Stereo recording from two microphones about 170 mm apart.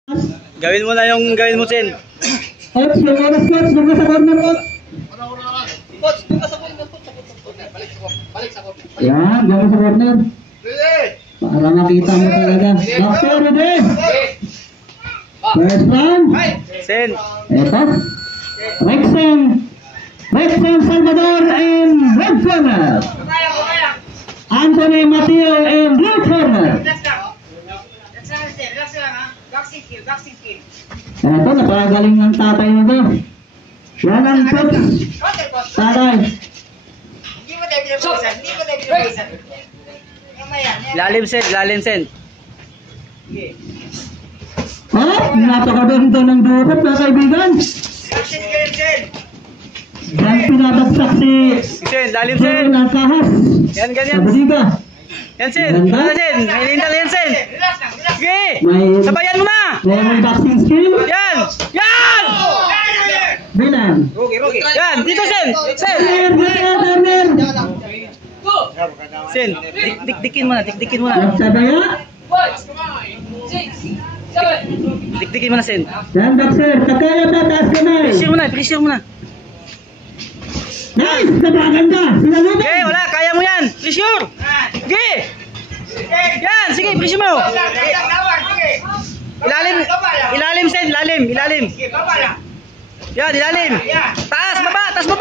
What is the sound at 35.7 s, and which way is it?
Speech, 45° left (ahead or behind).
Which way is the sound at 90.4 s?
10° left (ahead or behind).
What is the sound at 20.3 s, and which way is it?
A man's voice, 50° left (ahead or behind).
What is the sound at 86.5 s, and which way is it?
A man's voice, 20° left (ahead or behind).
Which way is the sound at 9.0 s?
45° left (ahead or behind).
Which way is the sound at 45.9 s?
55° left (ahead or behind).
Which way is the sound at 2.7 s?
50° left (ahead or behind).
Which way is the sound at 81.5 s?
50° left (ahead or behind).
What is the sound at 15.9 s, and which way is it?
A man's voice, 55° left (ahead or behind).